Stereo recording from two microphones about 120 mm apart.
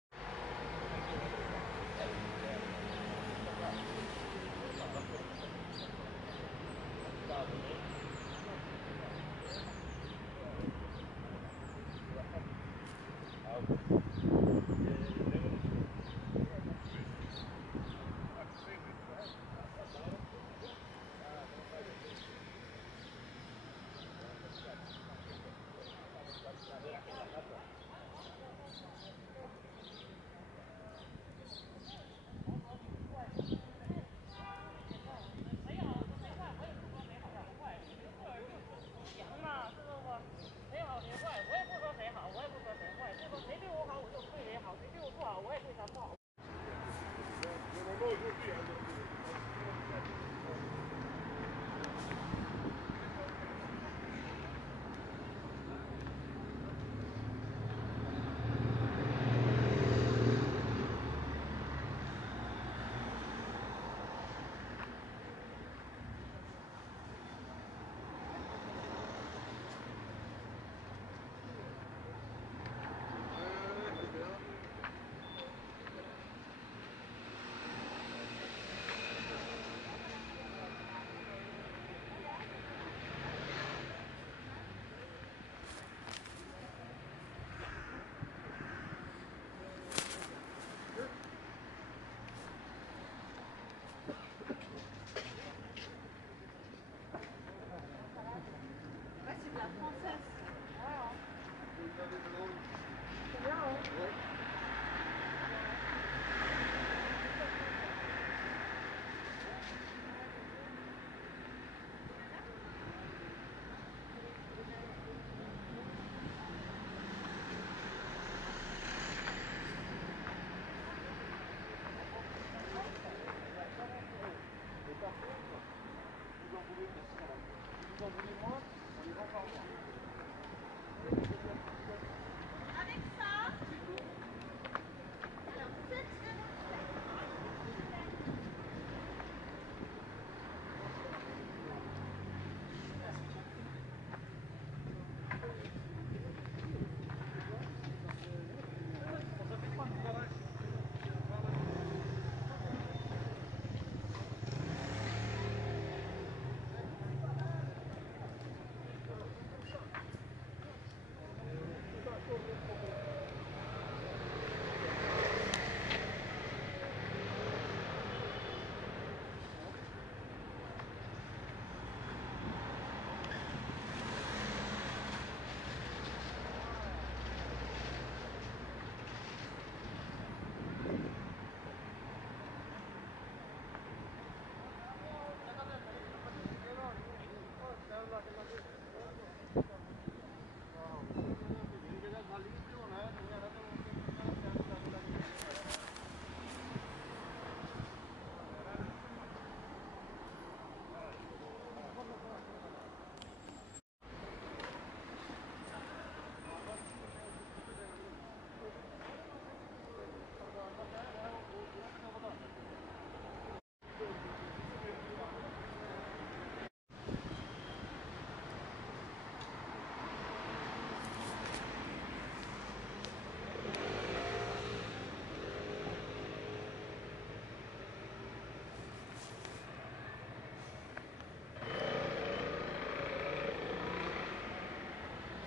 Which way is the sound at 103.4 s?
25° right (ahead or behind).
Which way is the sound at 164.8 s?
25° right (ahead or behind).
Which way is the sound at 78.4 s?
15° right (ahead or behind).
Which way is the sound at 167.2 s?
20° right (ahead or behind).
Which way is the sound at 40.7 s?
10° right (ahead or behind).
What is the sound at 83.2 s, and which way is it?
Vehicle, 20° right (ahead or behind).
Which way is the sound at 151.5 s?
25° right (ahead or behind).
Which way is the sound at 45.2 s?
15° right (ahead or behind).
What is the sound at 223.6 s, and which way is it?
Vehicle, 15° right (ahead or behind).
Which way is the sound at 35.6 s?
10° right (ahead or behind).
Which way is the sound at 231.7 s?
20° right (ahead or behind).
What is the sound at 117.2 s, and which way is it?
Vehicle, 20° right (ahead or behind).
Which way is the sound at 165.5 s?
20° right (ahead or behind).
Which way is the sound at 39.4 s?
10° right (ahead or behind).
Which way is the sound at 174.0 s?
20° right (ahead or behind).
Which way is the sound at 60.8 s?
35° right (ahead or behind).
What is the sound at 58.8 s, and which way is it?
Vehicle, 20° right (ahead or behind).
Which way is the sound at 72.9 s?
35° right (ahead or behind).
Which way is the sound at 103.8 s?
20° right (ahead or behind).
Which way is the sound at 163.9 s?
25° right (ahead or behind).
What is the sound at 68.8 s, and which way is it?
Vehicle, 20° right (ahead or behind).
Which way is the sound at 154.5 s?
20° right (ahead or behind).